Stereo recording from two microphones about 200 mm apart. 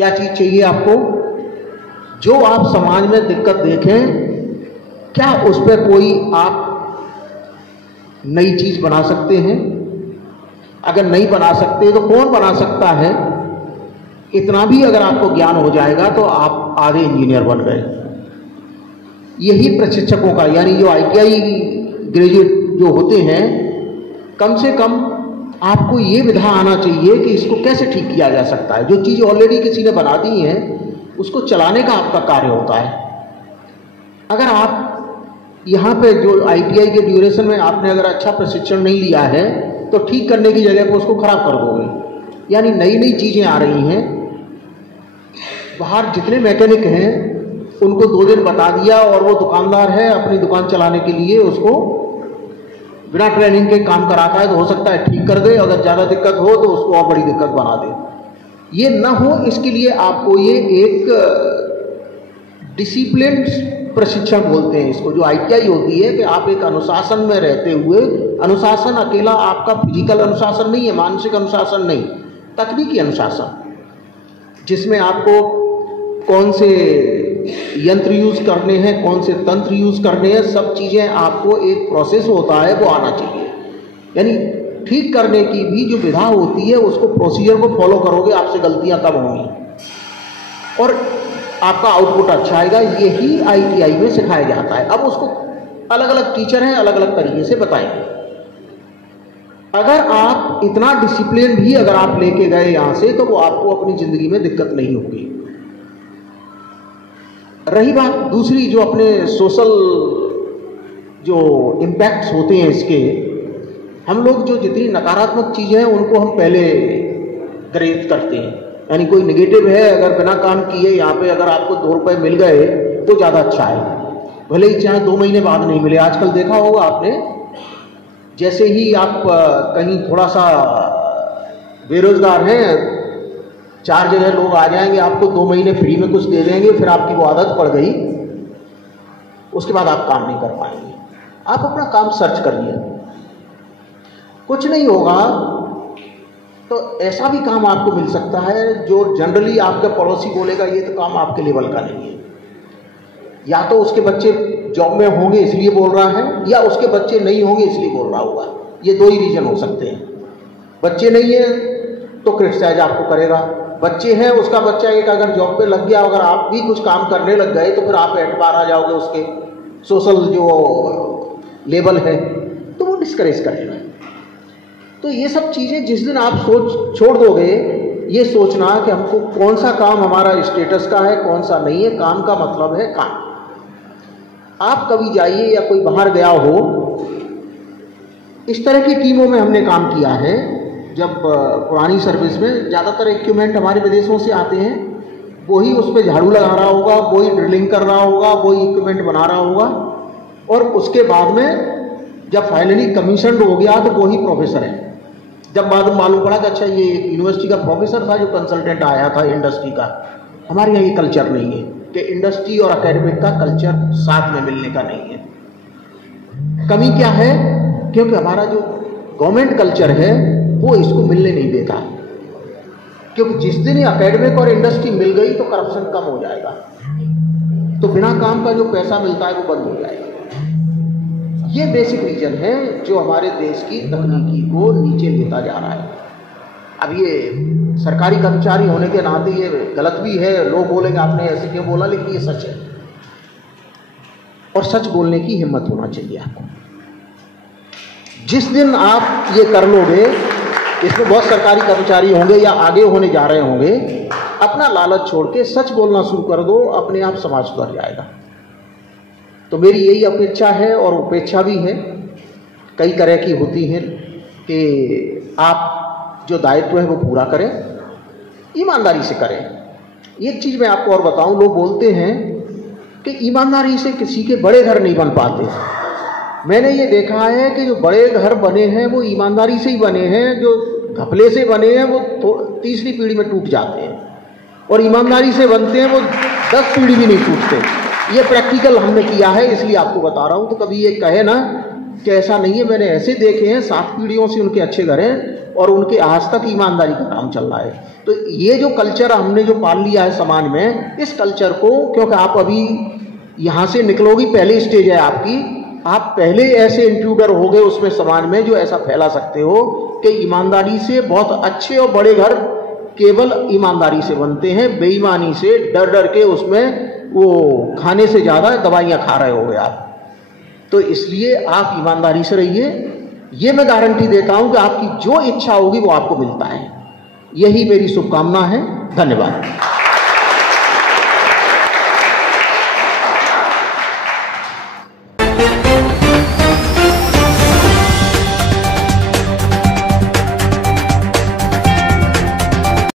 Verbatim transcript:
क्या चीज चाहिए आपको? जो आप समाज में दिक्कत देखें, क्या उस पर कोई आप नई चीज बना सकते हैं? अगर नहीं बना सकते तो कौन बना सकता है? इतना भी अगर आपको ज्ञान हो जाएगा तो आप आधे इंजीनियर बन गए। यही प्रशिक्षकों का, यानी जो आई टी आई ग्रेजुएट जो होते हैं, कम से कम आपको ये विधा आना चाहिए कि इसको कैसे ठीक किया जा सकता है। जो चीज़ ऑलरेडी किसी ने बना दी है उसको चलाने का आपका कार्य होता है। अगर आप यहाँ पे जो आई टी आई के ड्यूरेशन में आपने अगर अच्छा प्रशिक्षण नहीं लिया है तो ठीक करने की जगह पर उसको खराब कर दोगे। यानी नई नई चीज़ें आ रही हैं। बाहर जितने मैकेनिक हैं उनको दो दिन बता दिया और वो दुकानदार है अपनी दुकान चलाने के लिए उसको बिना ट्रेनिंग के काम कराता है, तो हो सकता है ठीक कर दे, अगर ज़्यादा दिक्कत हो तो उसको और बड़ी दिक्कत बना दे। ये ना हो इसके लिए आपको ये एक डिसिप्लिन प्रशिक्षण बोलते हैं इसको, जो आई टी आई होती है कि आप एक अनुशासन में रहते हुए, अनुशासन अकेला आपका फिजिकल अनुशासन नहीं है, मानसिक अनुशासन नहीं, तकनीकी अनुशासन, जिसमें आपको कौन से यंत्र यूज करने हैं, कौन से तंत्र यूज करने हैं, सब चीज़ें आपको एक प्रोसेस होता है वो आना चाहिए। यानी ठीक करने की भी जो विधा होती है उसको, प्रोसीजर को फॉलो करोगे, आपसे गलतियां कम होंगी और आपका आउटपुट अच्छा आएगा। यही आई टी आई में सिखाया जाता है। अब उसको अलग अलग टीचर हैं, अलग अलग तरीके से बताएंगे। अगर आप इतना डिसिप्लिन भी अगर आप लेके गए यहाँ से तो वो आपको अपनी ज़िंदगी में दिक्कत नहीं होगी। रही बात दूसरी, जो अपने सोशल जो इम्पैक्ट्स होते हैं इसके, हम लोग जो जितनी नकारात्मक चीज़ें हैं उनको हम पहले ग्रहित करते हैं। यानी कोई नेगेटिव है, अगर बिना काम किए यहाँ पे अगर आपको दो रुपये मिल गए तो ज़्यादा अच्छा है, भले ही चाहे दो महीने बाद नहीं मिले। आजकल देखा होगा आपने, जैसे ही आप कहीं थोड़ा सा बेरोजगार हैं, चार जगह लोग आ जाएंगे, आपको दो महीने फ्री में कुछ दे देंगे, फिर आपकी वो आदत पड़ गई, उसके बाद आप काम नहीं कर पाएंगे। आप अपना काम सर्च करिए, कुछ नहीं होगा तो ऐसा भी काम आपको मिल सकता है जो जनरली आपके पड़ोसी बोलेगा ये तो काम आपके लेवल का नहीं है। या तो उसके बच्चे जॉब में होंगे इसलिए बोल रहा है, या उसके बच्चे नहीं होंगे इसलिए बोल रहा होगा। ये दो ही रीजन हो सकते हैं। बच्चे नहीं है तो क्रिटिसाइज आपको करेगा, बच्चे हैं, उसका बच्चा एक अगर जॉब पे लग गया, अगर आप भी कुछ काम करने लग गए तो फिर आप एतबार आ जाओगे उसके सोशल जो लेवल है, तो वो डिस्करेज करेगा। तो ये सब चीज़ें जिस दिन आप सोच छोड़ दोगे ये सोचना कि हमको कौन सा काम हमारा स्टेटस का है, कौन सा नहीं है, काम का मतलब है काम। आप कभी जाइए या कोई बाहर गया हो, इस तरह की टीमों में हमने काम किया है। जब पुरानी सर्विस में ज़्यादातर इक्विपमेंट हमारे विदेशों से आते हैं, वही उस पर झाड़ू लगा रहा होगा, वही ड्रिलिंग कर रहा होगा, वही इक्विपमेंट बना रहा होगा, और उसके बाद में जब फाइनली कमीशन हो गया तो वही प्रोफेसर है। जब बाद में मालूम पड़ा कि अच्छा ये यूनिवर्सिटी का प्रोफेसर था जो कंसल्टेंट आया था इंडस्ट्री का। हमारे यहाँ ये कल्चर नहीं है कि इंडस्ट्री और एकेडमिक का कल्चर साथ में मिलने का नहीं है। कमी क्या है? क्योंकि हमारा जो गवर्नमेंट कल्चर है वो इसको मिलने नहीं देता, क्योंकि जिस दिन ये एकेडमिक और इंडस्ट्री मिल गई तो करप्शन कम हो जाएगा, तो बिना काम का जो पैसा मिलता है वो बंद हो जाएगा। ये बेसिक रीजन है जो हमारे देश की तकनीकी को नीचे लेता जा रहा है। अब ये सरकारी कर्मचारी होने के नाते ये गलत भी है, लोग बोलेंगे आपने ऐसे क्यों बोला, लेकिन ये सच है और सच बोलने की हिम्मत होना चाहिए आपको। जिस दिन आप ये कर लोगे, इसमें बहुत सरकारी कर्मचारी होंगे या आगे होने जा रहे होंगे, अपना लालच छोड़ के सच बोलना शुरू कर दो, अपने आप समाज सुधर जाएगा। तो मेरी यही अपेक्षा है और उपेक्षा भी है, कई तरह की होती है कि आप जो दायित्व है वो पूरा करें, ईमानदारी से करें। एक चीज़ मैं आपको और बताऊं, लोग बोलते हैं कि ईमानदारी से किसी के बड़े घर नहीं बन पाते। मैंने ये देखा है कि जो बड़े घर बने हैं वो ईमानदारी से ही बने हैं, जो घपले से बने हैं वो तीसरी पीढ़ी में टूट जाते हैं, और ईमानदारी से बनते हैं वो दस पीढ़ी भी नहीं टूटते। ये प्रैक्टिकल हमने किया है, इसलिए आपको बता रहा हूँ। तो कभी ये कहे ना कि ऐसा नहीं है, मैंने ऐसे देखे हैं सात पीढ़ियों से उनके अच्छे घर हैं और उनके आज तक ईमानदारी का काम चल रहा है। तो ये जो कल्चर हमने जो पाल लिया है समाज में, इस कल्चर को, क्योंकि आप अभी यहाँ से निकलोगी, पहली स्टेज है आपकी, आप पहले ऐसे इंट्रूडर हो गए उसमें समाज में जो ऐसा फैला सकते हो कि ईमानदारी से बहुत अच्छे और बड़े घर केवल ईमानदारी से बनते हैं। बेईमानी से डर डर के उसमें वो खाने से ज़्यादा दवाइयाँ खा रहे हो गए आप। तो इसलिए आप ईमानदारी से रहिए। ये मैं गारंटी देता हूँ कि आपकी जो इच्छा होगी वो आपको मिलता है। यही मेरी शुभकामना है। धन्यवाद।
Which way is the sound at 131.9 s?
25° left (ahead or behind).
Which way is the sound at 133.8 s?
25° left (ahead or behind).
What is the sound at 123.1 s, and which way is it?
A man's voice, 30° left (ahead or behind).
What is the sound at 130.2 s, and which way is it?
A man's voice, 30° left (ahead or behind).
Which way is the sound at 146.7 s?
25° left (ahead or behind).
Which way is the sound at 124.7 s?
30° left (ahead or behind).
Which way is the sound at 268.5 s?
25° left (ahead or behind).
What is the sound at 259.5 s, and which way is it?
A man's voice, 30° left (ahead or behind).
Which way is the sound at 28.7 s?
30° left (ahead or behind).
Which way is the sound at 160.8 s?
25° left (ahead or behind).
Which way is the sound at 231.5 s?
25° left (ahead or behind).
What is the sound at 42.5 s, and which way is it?
A man's voice, 55° left (ahead or behind).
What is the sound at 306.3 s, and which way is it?
A man's voice, 30° left (ahead or behind).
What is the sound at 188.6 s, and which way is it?
A woman's voice, 25° left (ahead or behind).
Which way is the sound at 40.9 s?
30° left (ahead or behind).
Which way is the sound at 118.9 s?
30° left (ahead or behind).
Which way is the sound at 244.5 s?
25° left (ahead or behind).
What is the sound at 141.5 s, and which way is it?
A man's voice, 25° left (ahead or behind).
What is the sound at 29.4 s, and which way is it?
Speech, 50° left (ahead or behind).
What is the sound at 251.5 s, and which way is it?
A man's voice, 25° left (ahead or behind).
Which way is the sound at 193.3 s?
30° left (ahead or behind).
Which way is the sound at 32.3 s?
40° left (ahead or behind).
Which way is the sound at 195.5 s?
30° left (ahead or behind).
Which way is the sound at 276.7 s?
25° left (ahead or behind).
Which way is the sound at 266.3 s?
25° left (ahead or behind).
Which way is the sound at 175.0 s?
25° left (ahead or behind).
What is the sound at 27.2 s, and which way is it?
Speech, 50° left (ahead or behind).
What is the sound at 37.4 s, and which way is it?
A man's voice, 35° left (ahead or behind).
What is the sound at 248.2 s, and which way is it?
A man's voice, 25° left (ahead or behind).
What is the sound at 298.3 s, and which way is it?
A man's voice, 25° left (ahead or behind).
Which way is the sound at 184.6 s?
25° left (ahead or behind).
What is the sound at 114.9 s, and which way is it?
A man's voice, 30° left (ahead or behind).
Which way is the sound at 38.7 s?
45° left (ahead or behind).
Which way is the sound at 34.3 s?
40° left (ahead or behind).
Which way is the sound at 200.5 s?
55° left (ahead or behind).